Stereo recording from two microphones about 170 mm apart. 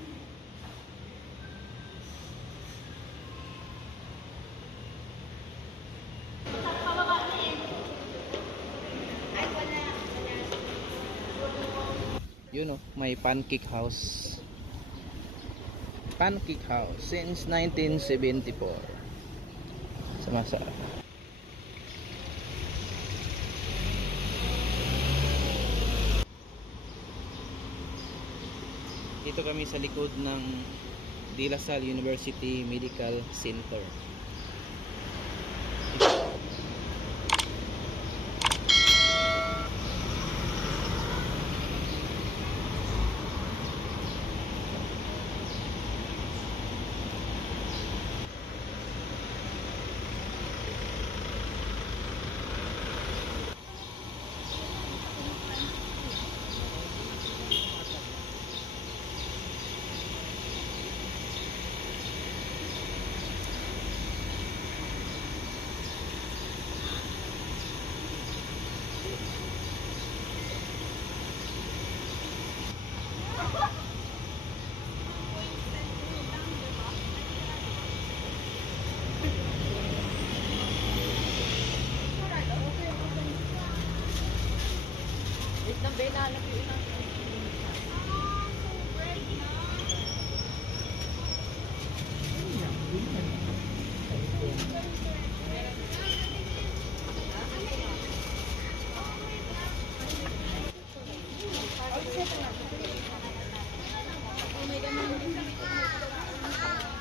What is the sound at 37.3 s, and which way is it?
Camera, centre (ahead or behind).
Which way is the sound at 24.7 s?
70° right (ahead or behind).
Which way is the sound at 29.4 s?
50° right (ahead or behind).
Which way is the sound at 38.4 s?
Centre (ahead or behind).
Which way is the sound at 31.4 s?
60° right (ahead or behind).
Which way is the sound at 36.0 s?
Centre (ahead or behind).